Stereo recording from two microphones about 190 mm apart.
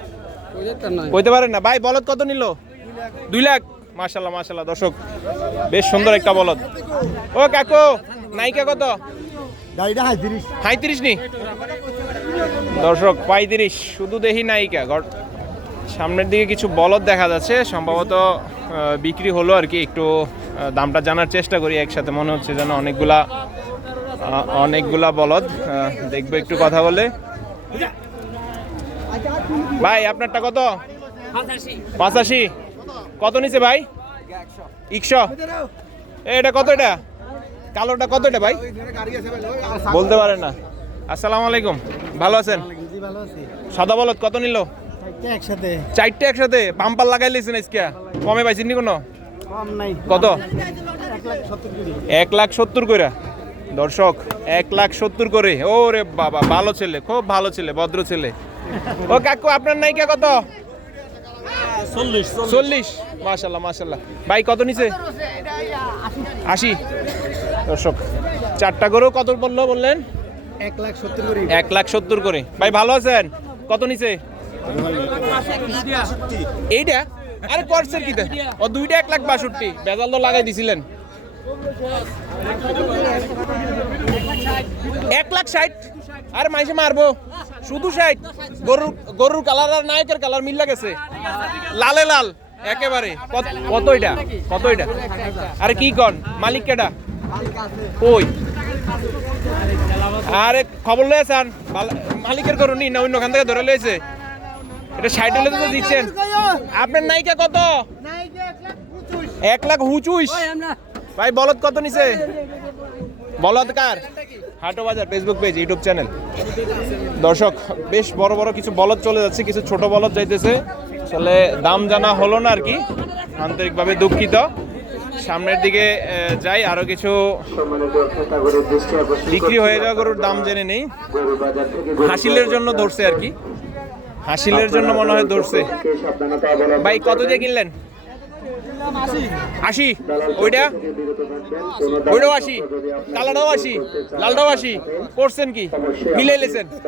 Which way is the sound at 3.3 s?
10° right (ahead or behind).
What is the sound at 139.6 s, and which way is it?
A man's voice, 15° right (ahead or behind).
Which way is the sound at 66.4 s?
20° right (ahead or behind).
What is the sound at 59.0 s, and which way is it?
Speech, 5° right (ahead or behind).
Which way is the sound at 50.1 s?
10° right (ahead or behind).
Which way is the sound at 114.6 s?
10° right (ahead or behind).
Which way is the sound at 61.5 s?
45° right (ahead or behind).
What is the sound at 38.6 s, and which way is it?
Speech, 65° right (ahead or behind).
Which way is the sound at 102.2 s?
20° right (ahead or behind).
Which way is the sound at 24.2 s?
15° right (ahead or behind).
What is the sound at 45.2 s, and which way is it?
Speech, 40° left (ahead or behind).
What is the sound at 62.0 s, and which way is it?
A man's voice, 25° right (ahead or behind).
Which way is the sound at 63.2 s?
20° right (ahead or behind).